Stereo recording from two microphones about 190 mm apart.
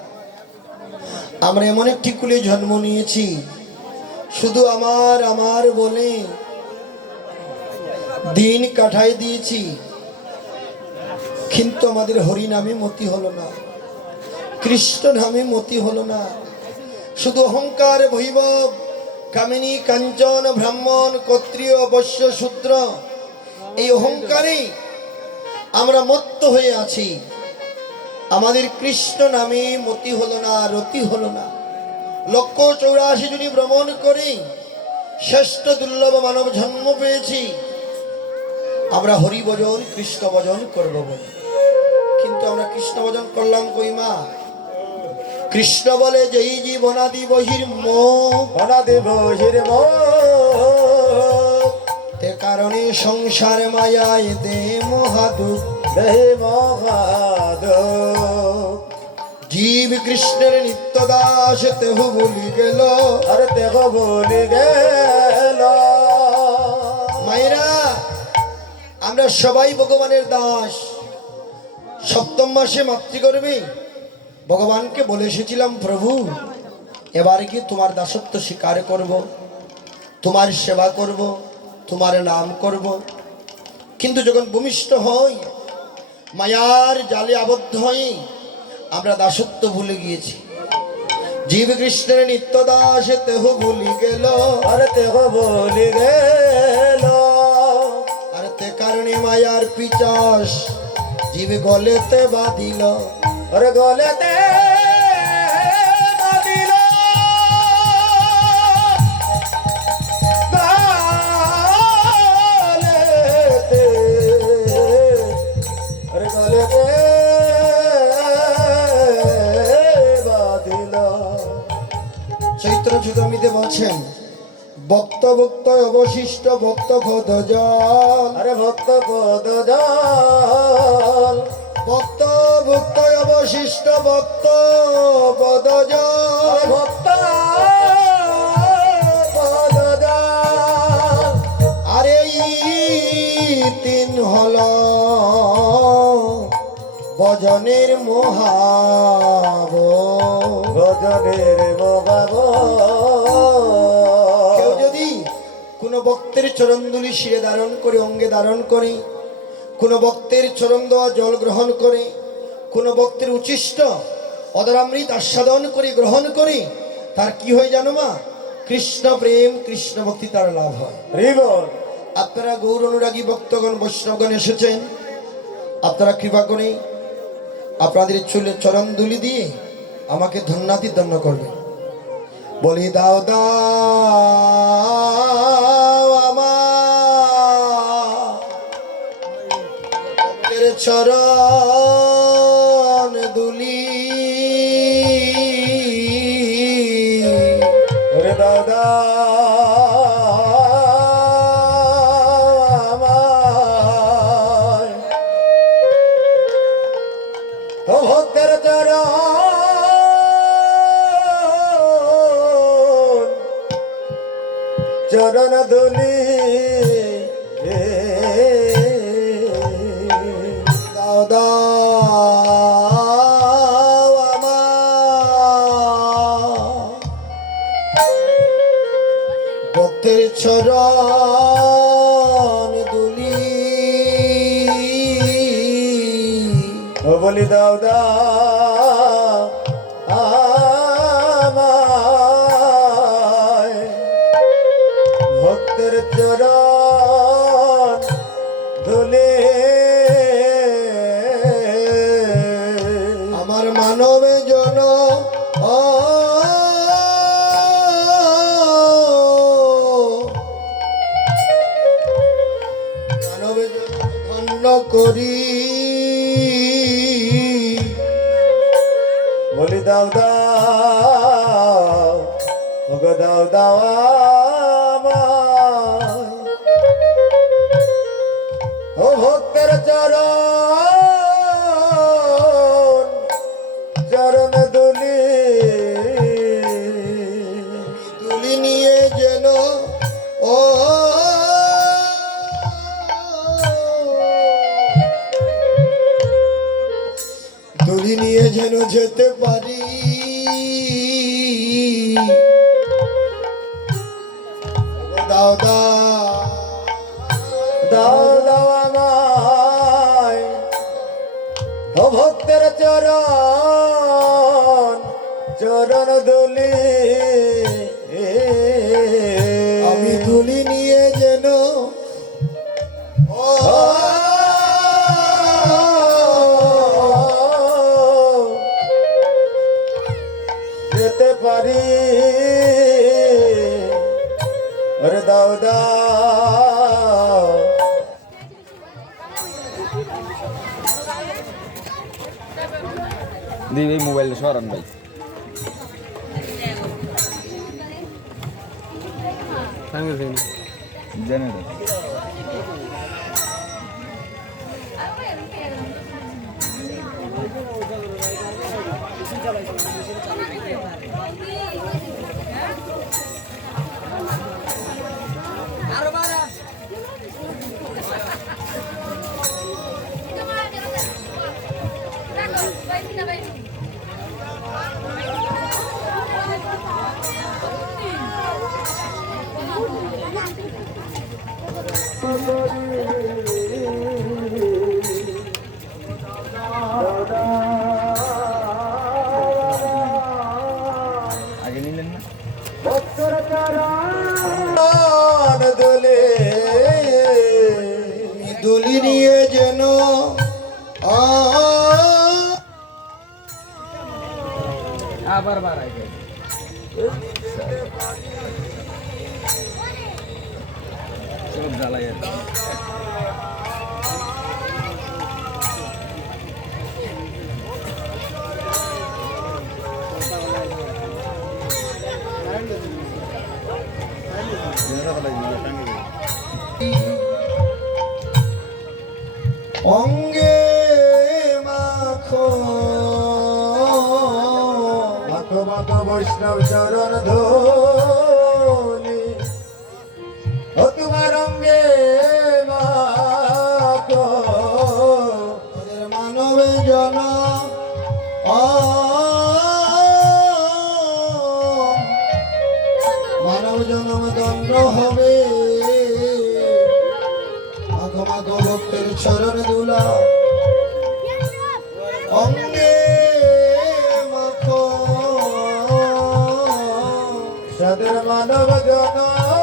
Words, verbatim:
আমরা এমন একটি কুলে জন্ম নিয়েছি শুধু আমার আমার বলে দিন কাটাই দিয়েছি, কিন্তু আমাদের হরি নামে মতি হলো না, কৃষ্ণ নামে মতি হলো না। শুধু অহংকার বৈভব কামিনী কাঞ্চন ব্রাহ্মণ ক্ষত্রিয় বৈশ্য শূদ্র এই অহংকারে আমরা মত্ত হয়ে আছি। আমাদের কৃষ্ণ নামে মতি হলো না, রতি হলো না। লক্ষ চৌরাশি জনী ভ্রমণ করে শ্রেষ্ঠ দুর্লভ মানব জন্ম পেয়েছি আমরা হরি ভজন কৃষ্ণ ভজন করব বলে, কিন্তু আমরা কৃষ্ণ ভজন করলাম কই মা? কৃষ্ণ বলে যেই জীবনাদি বহির মোনাদি বহির মো তে কারণে সংসার মায়ায় দে মহাদুখ দে মহাদুখ। জীব কৃষ্ণের নিত্য দাস তেহ বলি গেল, আরে তেহ বলি গেল। মায়েরা আমরা সবাই ভগবানের দাস। সপ্তম মাসে মাতৃগর্ভে ভগবানকে বলে এসেছিলাম, প্রভু এবার কি তোমার দাসত্ব স্বীকার করব, তোমার সেবা করব, তোমার নাম করব। কিন্তু যখন ভূমিষ্ঠ হই মায়ার জালে আবদ্ধ হয়ে আমরা দাসত্ব ভুলে গিয়েছি। জীব কৃষ্ণের নিত্য দাস তেহ ভুলি গেল, আরে তেহ বলি গেল। আর তে কারণে মায়ার পিচাস জীব গলেতে বাঁধিল, আরে গলেতে বাঁধিল। গলেতে আরে গলেতে বাঁধিল। চৈত্র চুদামিতে বলছেন ভক্ত ভক্ত অবশিষ্ট ভক্ত পদ জল, আরে ভক্ত পদ জল। ভক্ত ভক্ত অবশিষ্ট ভক্ত পদ জল, ভক্ত পদ জল। আরে তিন হল ভজনের মহাব, ভজনের মহাব। কেউ যদি কোনো ভক্তের চরণধুলি শিরে ধারণ করে অঙ্গে ধারণ করে, কোন ভক্তের চরণ দেওয়া জল গ্রহণ করে, কোন ভক্তের উচ্ছিষ্ট অদরামৃত আস্বাদন করে গ্রহণ করে, তার কি হয় জানো মা? কৃষ্ণ প্রেম কৃষ্ণ ভক্তি তার লাভ হয়। আপনারা গৌর অনুরাগী ভক্তগণ বৈষ্ণবগণ এসেছেন, আপনারা কৃপা করে আপনাদের চুলে চরণ ধুলি দিয়ে আমাকে ধন্যাতি ধন্য করবে। বলি দাও দাও আমার চরণ দুলি, রে দাদা আমায় ও ভক্তের চরণ চরণ দুলি। ভক্তের চরণ দুলি ও বলি দাও দাও আমায় ভক্তের চরণ ধুলে আমার মানবে জন ও মানবে জন ধন্য করি বলি দাও দাও ওগো দাও দাও ও ভক্তের চরণ চরণ দুলি দুলি নিয়ে যেন ও দুলি নিয়ে যেন যেতে পারি দাও দাও দাও দাও আমায় ও ভক্তের চরণ চরণ দুলি আমি দুলি নিয়ে যেন ও যেতে পারি ওরে দাও দাও দিবি মোবাইল সরান ভাই জানেন আগে নিলেন না ভক্তর চরণ দুলি দুলি নিয়ে যেন আবার বাড়াই সব জ্বালাই অঙ্গে মাখো মাখো মাখো বৈষ্ণব চরণ ধুলি ও তোমার অঙ্গে মাখো মানবে জন মানব জনম দণ্ড হবে মাখো মাখো ভক্তের চরণ দুলা অঙ্গে মাখো সাদের মানব জন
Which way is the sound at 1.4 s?
45° left (ahead or behind).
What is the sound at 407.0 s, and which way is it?
Speech, 30° left (ahead or behind).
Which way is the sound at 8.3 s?
45° left (ahead or behind).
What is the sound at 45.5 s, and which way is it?
A man's voice, 45° left (ahead or behind).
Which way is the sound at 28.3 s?
45° left (ahead or behind).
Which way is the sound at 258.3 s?
45° left (ahead or behind).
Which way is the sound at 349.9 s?
15° left (ahead or behind).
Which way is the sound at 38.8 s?
45° left (ahead or behind).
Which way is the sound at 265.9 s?
45° left (ahead or behind).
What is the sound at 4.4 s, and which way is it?
Music, 45° left (ahead or behind).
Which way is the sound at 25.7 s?
45° left (ahead or behind).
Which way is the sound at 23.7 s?
45° left (ahead or behind).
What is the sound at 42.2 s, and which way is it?
Music, 45° left (ahead or behind).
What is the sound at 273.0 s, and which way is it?
Music, 45° left (ahead or behind).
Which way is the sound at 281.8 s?
45° left (ahead or behind).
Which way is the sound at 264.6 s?
45° left (ahead or behind).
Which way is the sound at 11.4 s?
45° left (ahead or behind).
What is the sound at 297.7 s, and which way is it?
Music, 45° left (ahead or behind).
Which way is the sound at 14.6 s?
45° left (ahead or behind).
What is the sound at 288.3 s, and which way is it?
Music, 45° left (ahead or behind).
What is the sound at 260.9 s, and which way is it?
Music, 45° left (ahead or behind).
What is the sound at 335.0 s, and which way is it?
Music, 45° left (ahead or behind).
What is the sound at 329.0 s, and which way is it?
Music, 45° left (ahead or behind).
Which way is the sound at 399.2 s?
50° left (ahead or behind).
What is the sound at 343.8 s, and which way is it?
Speech, 35° left (ahead or behind).